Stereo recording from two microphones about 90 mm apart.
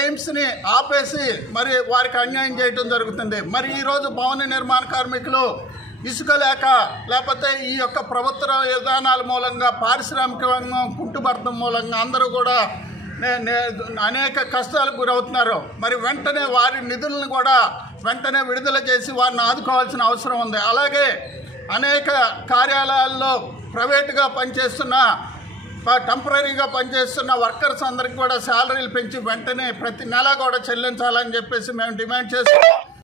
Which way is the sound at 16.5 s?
50° left (ahead or behind).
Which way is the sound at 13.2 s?
40° left (ahead or behind).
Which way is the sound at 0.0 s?
45° left (ahead or behind).